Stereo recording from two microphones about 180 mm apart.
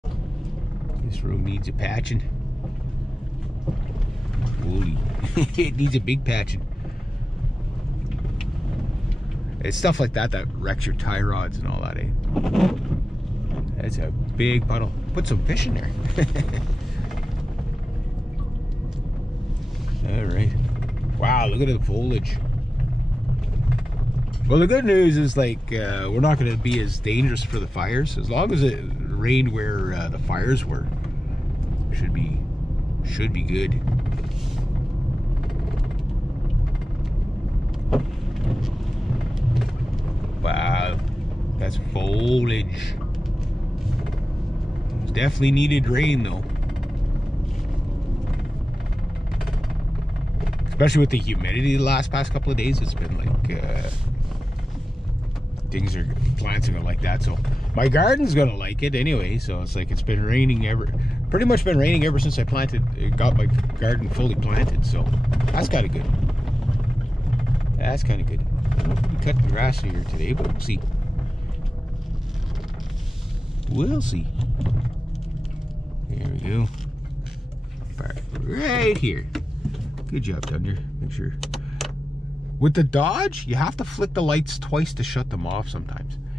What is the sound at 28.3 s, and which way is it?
Speech, 90° left.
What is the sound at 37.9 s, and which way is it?
Vehicle, centre (ahead or behind).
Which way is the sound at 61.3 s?
60° left (ahead or behind).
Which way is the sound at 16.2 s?
90° left.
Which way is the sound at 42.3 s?
90° left.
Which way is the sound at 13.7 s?
65° left (ahead or behind).